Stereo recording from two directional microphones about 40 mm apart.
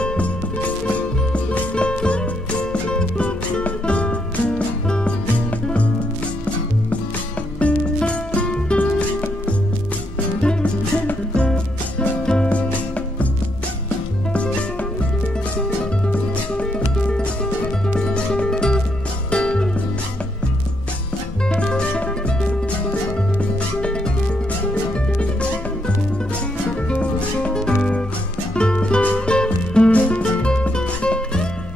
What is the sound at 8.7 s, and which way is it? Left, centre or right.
Music, left.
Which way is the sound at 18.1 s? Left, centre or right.
Left.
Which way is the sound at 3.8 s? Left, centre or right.
Left.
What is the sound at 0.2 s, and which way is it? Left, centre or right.
Music, left.